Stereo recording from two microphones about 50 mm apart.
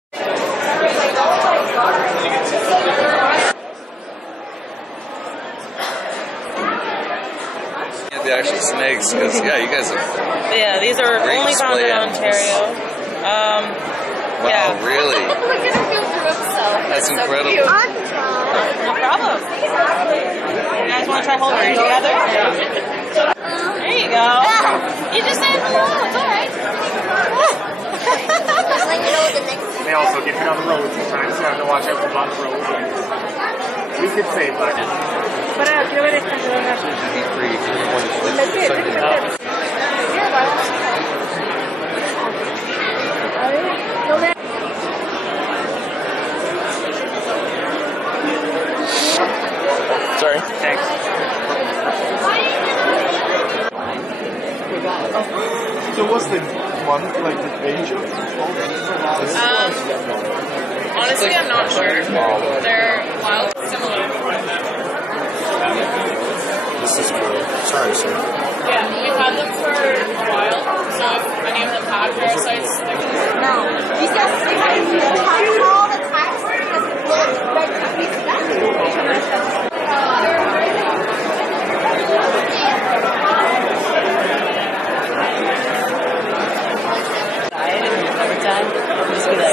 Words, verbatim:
The actual snakes, because yeah, you guys have. Yeah, these are only found in Ontario. Um, wow, yeah. Really? Look at him go through himself. That's so incredible. Cute. No problem. You guys want to try holding it together? There you go. Yeah. You just said hello. It's all right. They also get hit on the road sometimes, so you have to watch out for on the road. We could save that. Para, quiero ver esta. Sorry. Thanks. Oh. So what's the one, like the age of Um, honestly, I'm not sure. They're wild, similar. This is cool. Sorry, sir. Yeah, we've had them for a while, so if any of them have parasites, they're good. No. You just see how you touch all the time because it looks red puppies. That's every time, just be like,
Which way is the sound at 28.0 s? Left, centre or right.
Centre.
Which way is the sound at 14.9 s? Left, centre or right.
Centre.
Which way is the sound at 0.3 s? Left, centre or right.
Centre.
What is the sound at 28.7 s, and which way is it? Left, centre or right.
Chatter, centre.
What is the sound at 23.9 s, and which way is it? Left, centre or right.
Chatter, centre.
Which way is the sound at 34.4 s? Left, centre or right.
Centre.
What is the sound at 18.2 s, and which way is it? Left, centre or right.
Chatter, right.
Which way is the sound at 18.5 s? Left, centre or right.
Centre.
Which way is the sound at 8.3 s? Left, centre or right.
Centre.